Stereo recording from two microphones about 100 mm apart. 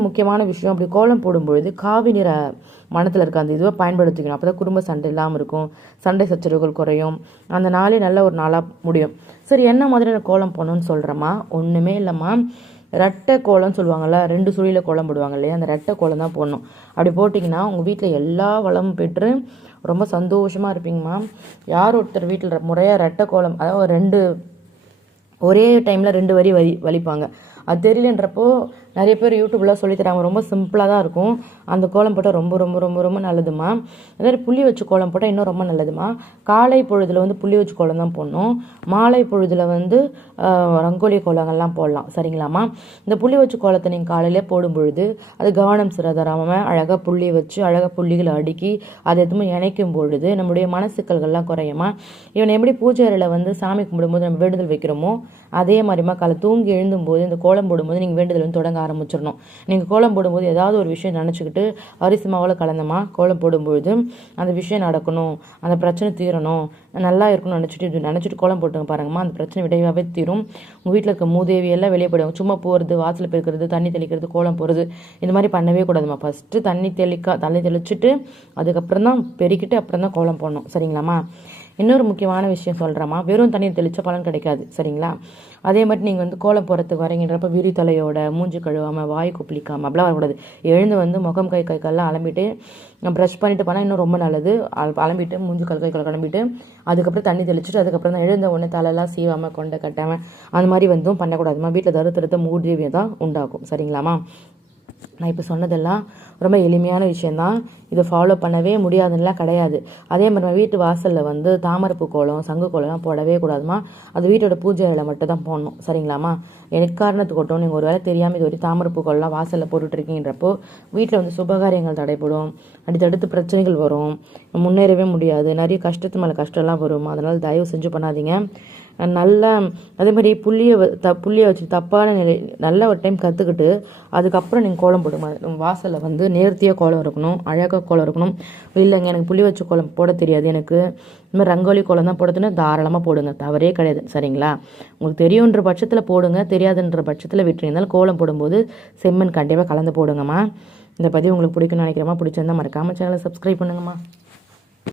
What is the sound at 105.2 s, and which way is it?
Speech, 20° right (ahead or behind).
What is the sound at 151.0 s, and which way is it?
A woman's voice, 40° right (ahead or behind).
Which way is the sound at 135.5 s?
35° right (ahead or behind).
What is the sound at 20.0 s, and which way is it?
A woman's voice, 25° right (ahead or behind).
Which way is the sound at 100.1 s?
30° right (ahead or behind).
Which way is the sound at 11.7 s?
20° right (ahead or behind).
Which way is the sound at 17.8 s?
35° right (ahead or behind).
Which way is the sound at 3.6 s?
25° right (ahead or behind).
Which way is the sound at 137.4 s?
35° right (ahead or behind).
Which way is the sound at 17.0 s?
15° right (ahead or behind).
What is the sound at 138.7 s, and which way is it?
A woman's voice, 35° right (ahead or behind).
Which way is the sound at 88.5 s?
5° right (ahead or behind).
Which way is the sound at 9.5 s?
25° right (ahead or behind).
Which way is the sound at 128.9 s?
40° right (ahead or behind).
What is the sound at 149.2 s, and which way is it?
Speech, 20° right (ahead or behind).